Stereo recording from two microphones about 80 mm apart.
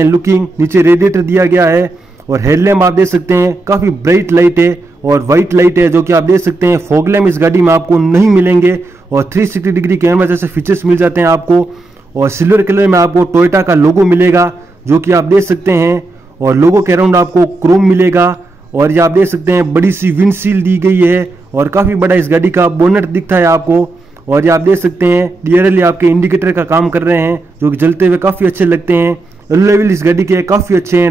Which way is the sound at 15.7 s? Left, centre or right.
Right.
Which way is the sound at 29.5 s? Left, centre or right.
Right.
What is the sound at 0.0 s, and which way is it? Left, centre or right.
A man's voice, right.